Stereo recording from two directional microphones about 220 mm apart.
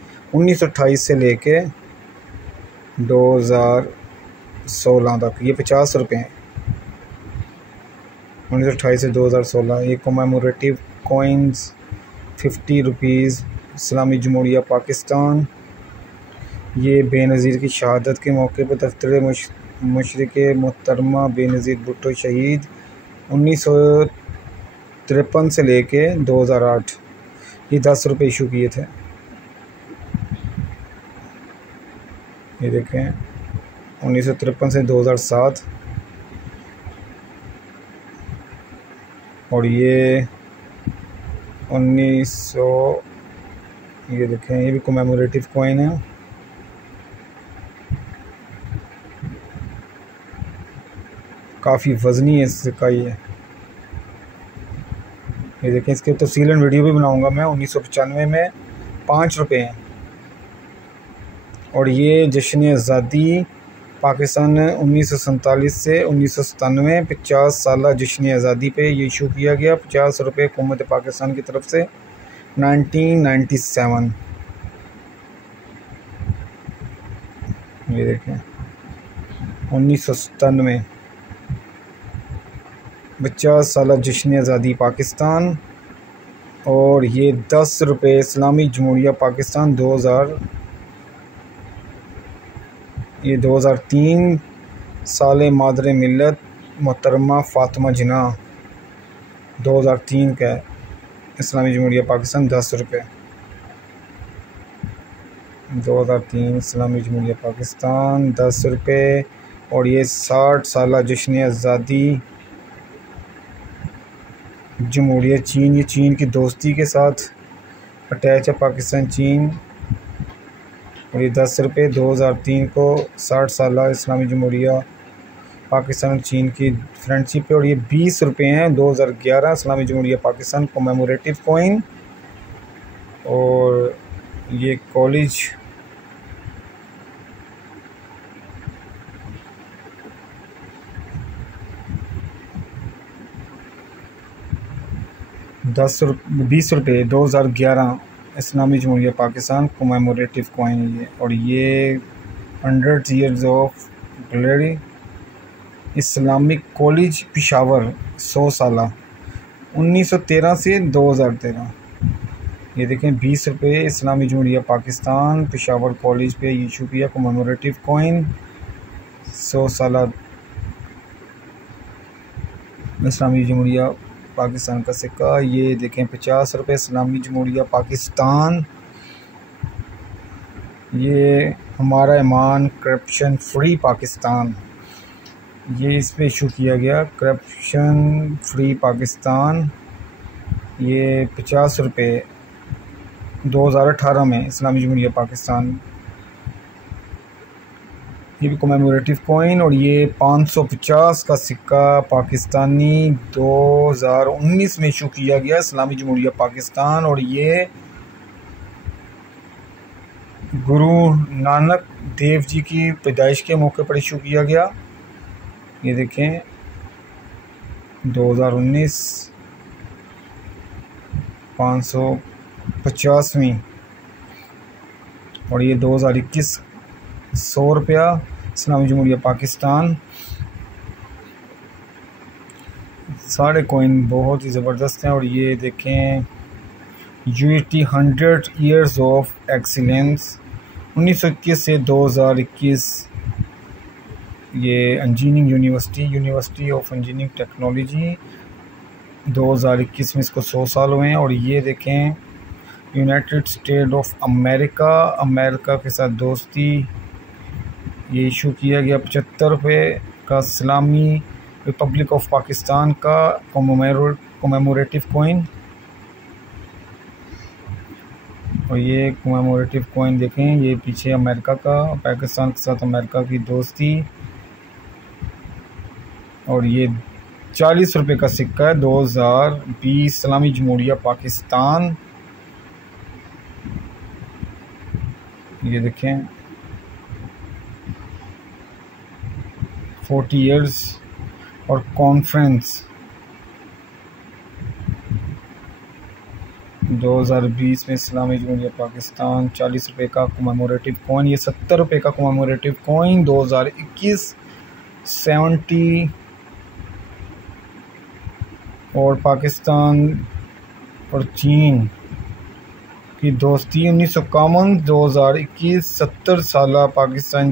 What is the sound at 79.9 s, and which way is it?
Speech, 15° right (ahead or behind).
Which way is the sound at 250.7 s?
10° right (ahead or behind).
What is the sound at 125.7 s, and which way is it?
Speech, 5° right (ahead or behind).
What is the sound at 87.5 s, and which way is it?
Speech, centre (ahead or behind).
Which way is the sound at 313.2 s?
10° right (ahead or behind).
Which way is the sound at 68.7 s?
15° right (ahead or behind).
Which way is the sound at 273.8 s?
10° right (ahead or behind).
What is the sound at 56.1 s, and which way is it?
Speech, 15° right (ahead or behind).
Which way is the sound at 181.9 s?
15° right (ahead or behind).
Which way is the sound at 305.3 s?
10° right (ahead or behind).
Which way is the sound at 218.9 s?
10° left (ahead or behind).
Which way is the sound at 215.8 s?
10° right (ahead or behind).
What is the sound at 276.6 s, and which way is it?
Speech, 10° right (ahead or behind).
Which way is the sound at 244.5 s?
10° right (ahead or behind).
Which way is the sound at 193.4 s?
15° right (ahead or behind).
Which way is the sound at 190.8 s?
15° right (ahead or behind).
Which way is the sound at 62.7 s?
Centre (ahead or behind).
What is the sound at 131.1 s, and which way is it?
Speech, 10° right (ahead or behind).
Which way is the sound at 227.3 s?
15° left (ahead or behind).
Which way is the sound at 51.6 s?
10° right (ahead or behind).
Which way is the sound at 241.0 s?
10° right (ahead or behind).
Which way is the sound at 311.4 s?
10° right (ahead or behind).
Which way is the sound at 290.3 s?
10° right (ahead or behind).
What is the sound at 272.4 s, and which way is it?
Speech, 10° right (ahead or behind).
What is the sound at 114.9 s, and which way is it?
Speech, centre (ahead or behind).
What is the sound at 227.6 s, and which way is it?
Speech, 10° right (ahead or behind).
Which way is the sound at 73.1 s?
15° right (ahead or behind).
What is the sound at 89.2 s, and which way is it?
Speech, 5° right (ahead or behind).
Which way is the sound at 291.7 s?
10° right (ahead or behind).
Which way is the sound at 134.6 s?
5° right (ahead or behind).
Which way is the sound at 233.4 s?
10° right (ahead or behind).